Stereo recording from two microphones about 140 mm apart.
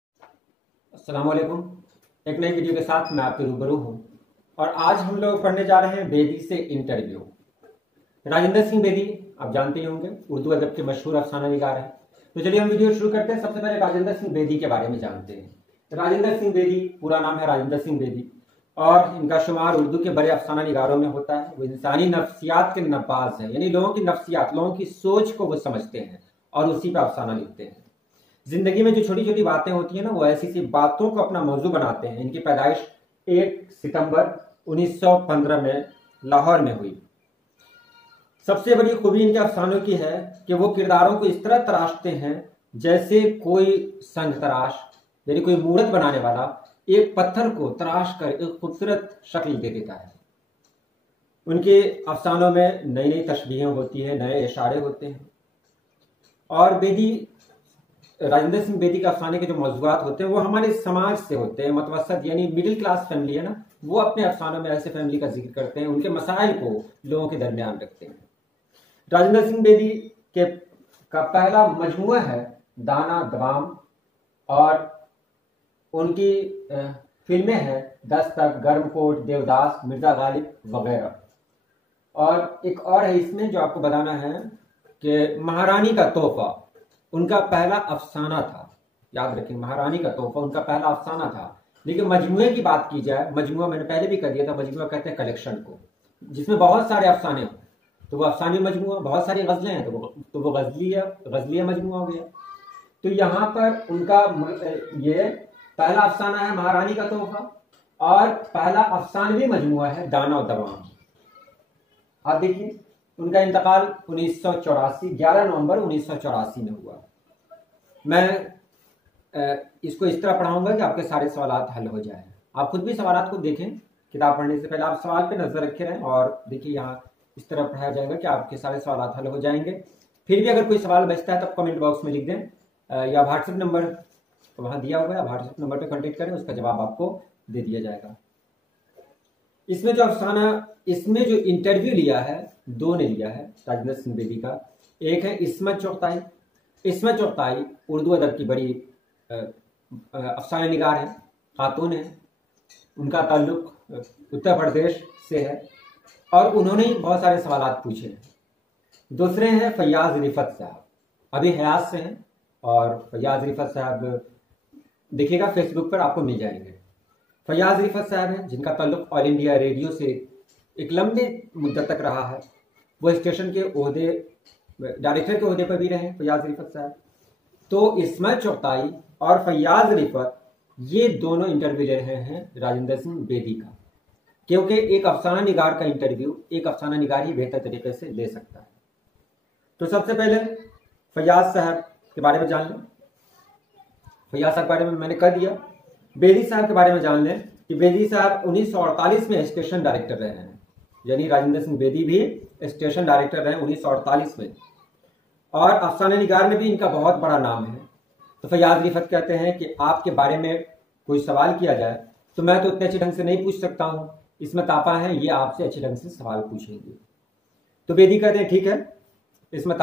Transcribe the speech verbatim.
अस्सलाम वालेकुम। एक नई वीडियो के साथ मैं आपके रूबरू हूं और आज हम लोग पढ़ने जा रहे हैं बेदी से इंटरव्यू। राजेंद्र सिंह बेदी आप जानते ही होंगे, उर्दू अदब के मशहूर अफसाना निगार हैं। तो चलिए हम वीडियो शुरू करते हैं। सबसे पहले राजेंद्र सिंह बेदी के बारे में जानते हैं। राजेंद्र सिंह बेदी, पूरा नाम है राजेंद्र सिंह बेदी, और इनका शुमार उर्दू के बड़े अफसाना निगारों में होता है। वो इंसानी नफ्सियात के नबाज है, यानी लोगों की नफ्सियात, लोगों की सोच को वो समझते हैं और उसी पर अफसाना लिखते हैं। जिंदगी में जो छोटी छोटी बातें होती हैं ना, वो ऐसी सी बातों को अपना मौजू बनाते हैं। इनकी पैदाइश एक सितंबर उन्नीस सौ पंद्रह में लाहौर में हुई। सबसे बड़ी खूबी इनके अफसानों की है कि वो किरदारों को इस तरह तराशते हैं जैसे कोई संग तराश, यानी कोई मूर्त बनाने वाला एक पत्थर को तराश कर एक खूबसूरत शक्ल दे देता है। उनके अफसानों में नई नई तशबीहें होती हैं, नए इशारे होते हैं। और बेदी राजेंद्र सिंह बेदी के अफसाने के जो मौज़ूआत होते हैं वो हमारे समाज से होते हैं। मतवसत यानी मिडिल क्लास फैमिली है ना, वो अपने अफसानों में ऐसे फैमिली का जिक्र करते हैं, उनके मसाइल को लोगों के दरमियान रखते हैं। राजेंद्र सिंह बेदी के का पहला मजमुआ है दाना दवाम, और उनकी फिल्में हैं दस्तक, गर्मकोट, देवदास, मिर्जा गालिब वगैरह। और एक और है इसमें जो आपको बताना है कि महारानी का तोहफा उनका पहला अफसाना था। याद रखें, महारानी का तोहफा उनका पहला अफसाना था। लेकिन मजमुए की बात की जाए, मजमुआ मैंने पहले भी कर दिया था, मजमुआ कहते हैं कलेक्शन को जिसमें बहुत सारे अफसाने हों तो वो अफसानी मजमुआ, बहुत सारी गज़लें हैं तो वो तो वो गज़लिया गज़लिया मजमुआ हो गया। तो यहाँ पर उनका ये पहला अफसाना है महारानी का तोहफा, और पहला अफसानवी मजमुआ है दाना और दवाम। आप देखिए, उनका इंतकाल उन्नीस सौ चौरासी ग्यारह नवंबर उन्नीस सौ चौरासी में हुआ। मैं इसको इस तरह पढ़ाऊंगा कि आपके सारे सवाल हल हो जाए। आप खुद भी सवाल को देखें, किताब पढ़ने से पहले आप सवाल पे नजर रखे रहें, और देखिए यहाँ इस तरह पढ़ाया जाएगा कि आपके सारे सवाल हल हो जाएंगे। फिर भी अगर कोई सवाल बचता है तब कमेंट बॉक्स में लिख दें, या व्हाट्सएप नंबर वहाँ दिया हुआ है, व्हाट्सएप नंबर पर कॉन्टेक्ट करें, उसका जवाब आपको दे दिया जाएगा। इसमें जो अफसाना, इसमें जो इंटरव्यू लिया है, दो ने लिया है राजेंद्र सिंह बेदी का। एक है इस्मत चुगताई। इस्मत चुगताई उर्दू अदब की बड़ी अफसाना निगार है, खातून है। उनका ताल्लुक उत्तर प्रदेश से है और उन्होंने ही बहुत सारे सवाल पूछे हैं। दूसरे हैं फैयाज रिफत साहब, अभी हयात से हैं, और फैयाज रिफत साहब देखिएगा फेसबुक पर आपको मिल जाएंगे। फैयाज रिफत साहब हैं जिनका ताल्लुक ऑल इंडिया रेडियो से एक लंबे मुद्दत तक रहा है। वो स्टेशन के ओहदे, डायरेक्टर के ओहदे पर भी रहे फैयाज रिफत साहब। तो इस्मत चुगताई और फैयाज रिफत ये दोनों इंटरव्यू ले रहे हैं राजेंद्र सिंह बेदी का, क्योंकि एक अफसाना निगार का इंटरव्यू एक अफसाना निगार ही बेहतर तरीके से ले सकता है। तो सबसे पहले फैयाज साहब के बारे में जान लें। फैयाज साहब के बारे में मैंने कह दिया। बेदी साहब के बारे में जान लें कि बेदी साहब उन्नीस सौ अड़तालीस में स्टेशन डायरेक्टर रहे हैं, यानी राजेंद्र सिंह बेदी भी स्टेशन डायरेक्टर रहे उन्नीस सौ अड़तालीस में, और अफसाना निगार में भी इनका बहुत बड़ा नाम है। तो फैयाज रिफत कहते हैं कि आपके बारे में कोई सवाल किया जाए तो मैं तो उतने अच्छे ढंग से नहीं पूछ सकता हूँ, इसमें तापा है, ये आपसे अच्छे ढंग से सवाल पूछेंगे। तो बेदी कहते हैं ठीक है, इसमें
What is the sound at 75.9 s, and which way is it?
Speech, 10° left (ahead or behind).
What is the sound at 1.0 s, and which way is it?
Speech, 10° left (ahead or behind).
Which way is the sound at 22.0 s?
20° left (ahead or behind).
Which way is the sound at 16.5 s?
20° left (ahead or behind).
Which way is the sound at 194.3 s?
15° left (ahead or behind).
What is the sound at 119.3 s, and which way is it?
Speech, 15° left (ahead or behind).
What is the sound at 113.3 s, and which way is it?
Speech, 15° left (ahead or behind).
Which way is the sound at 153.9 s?
15° left (ahead or behind).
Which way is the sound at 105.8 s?
10° left (ahead or behind).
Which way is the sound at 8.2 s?
10° left (ahead or behind).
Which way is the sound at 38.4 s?
20° left (ahead or behind).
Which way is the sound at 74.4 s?
15° left (ahead or behind).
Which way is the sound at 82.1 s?
15° left (ahead or behind).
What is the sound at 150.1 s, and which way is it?
Speech, 15° left (ahead or behind).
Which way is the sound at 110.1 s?
15° left (ahead or behind).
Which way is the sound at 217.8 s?
15° left (ahead or behind).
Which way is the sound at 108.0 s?
15° left (ahead or behind).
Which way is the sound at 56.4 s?
20° left (ahead or behind).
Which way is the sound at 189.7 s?
15° left (ahead or behind).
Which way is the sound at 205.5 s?
20° left (ahead or behind).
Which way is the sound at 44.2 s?
15° left (ahead or behind).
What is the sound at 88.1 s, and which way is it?
Speech, 15° left (ahead or behind).